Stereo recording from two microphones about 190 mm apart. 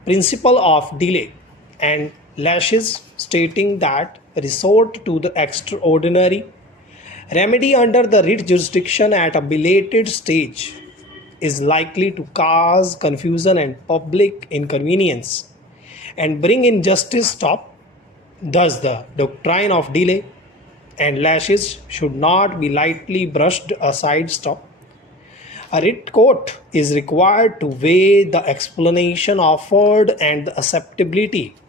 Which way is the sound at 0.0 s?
30° left (ahead or behind).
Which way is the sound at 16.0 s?
35° left (ahead or behind).